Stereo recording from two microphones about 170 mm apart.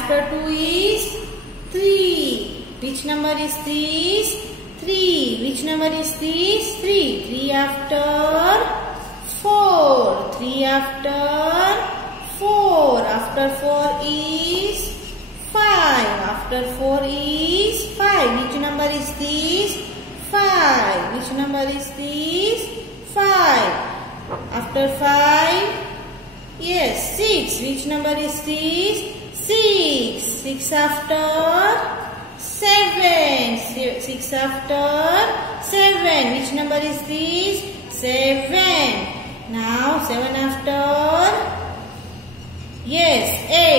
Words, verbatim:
After two is three. Which number is three? Is three. Which number is three? Is three. three after four. three after four. After four is five. After four is five. Which number is this? five. Which number is this? five. After five, yes, six. Which number is this? six. six after seven. six after seven. Which number is this? seven. Now seven after, yes, eight.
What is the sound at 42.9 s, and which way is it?
Female singing, 90° right.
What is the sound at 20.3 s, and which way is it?
A woman's voice, 90° right.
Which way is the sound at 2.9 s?
85° right.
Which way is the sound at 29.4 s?
90° right.